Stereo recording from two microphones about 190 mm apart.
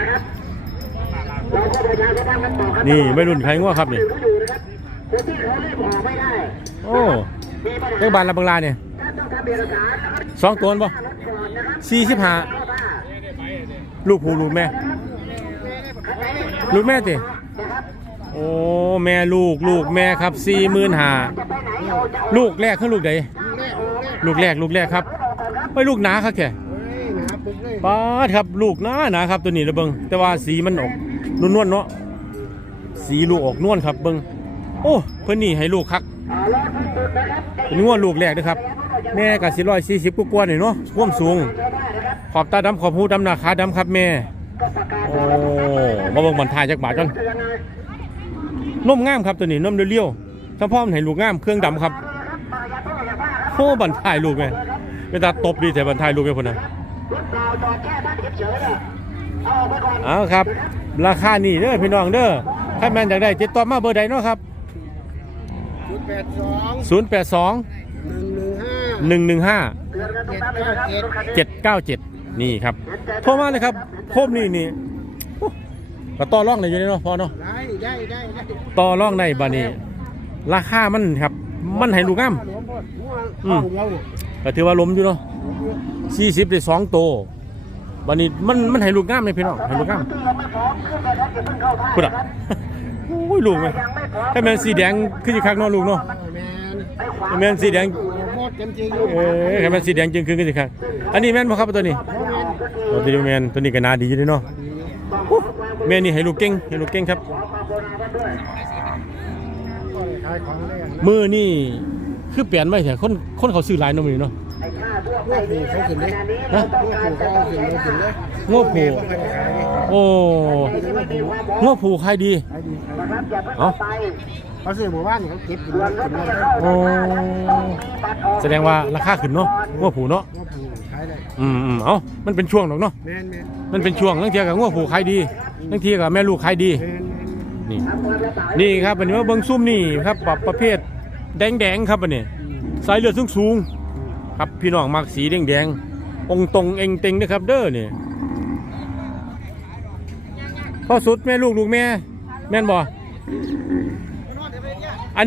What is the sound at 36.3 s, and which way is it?
Speech, 55° left (ahead or behind).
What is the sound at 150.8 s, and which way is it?
Speech, 10° left (ahead or behind).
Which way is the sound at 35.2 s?
Centre (ahead or behind).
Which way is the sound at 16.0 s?
45° left (ahead or behind).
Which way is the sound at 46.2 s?
5° right (ahead or behind).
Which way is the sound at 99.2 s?
5° right (ahead or behind).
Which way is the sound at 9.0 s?
50° left (ahead or behind).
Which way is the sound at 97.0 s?
20° right (ahead or behind).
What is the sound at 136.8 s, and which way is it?
Music, 50° left (ahead or behind).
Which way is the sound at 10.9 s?
60° left (ahead or behind).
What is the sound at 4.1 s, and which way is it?
Speech, 45° left (ahead or behind).